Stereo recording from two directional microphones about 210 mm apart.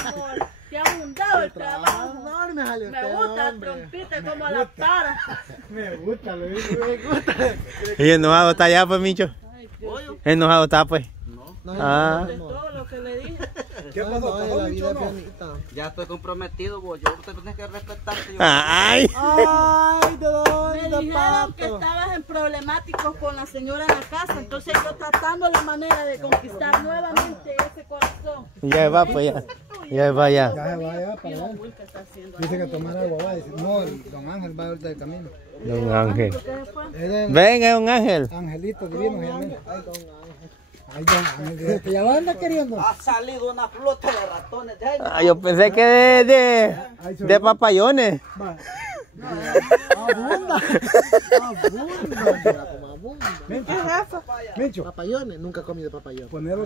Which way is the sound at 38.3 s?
45° left (ahead or behind).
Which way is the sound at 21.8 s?
55° right (ahead or behind).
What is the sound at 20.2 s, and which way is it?
Music, 35° right (ahead or behind).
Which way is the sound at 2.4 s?
40° right (ahead or behind).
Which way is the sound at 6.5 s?
5° right (ahead or behind).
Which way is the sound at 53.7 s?
15° right (ahead or behind).